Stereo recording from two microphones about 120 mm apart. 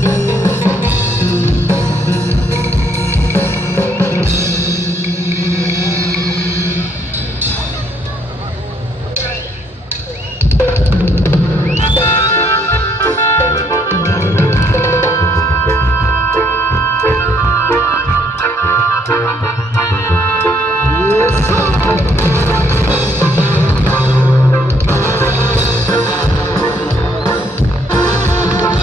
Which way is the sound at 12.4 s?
20° left (ahead or behind).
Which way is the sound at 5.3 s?
25° right (ahead or behind).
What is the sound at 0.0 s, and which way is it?
Music, 25° left (ahead or behind).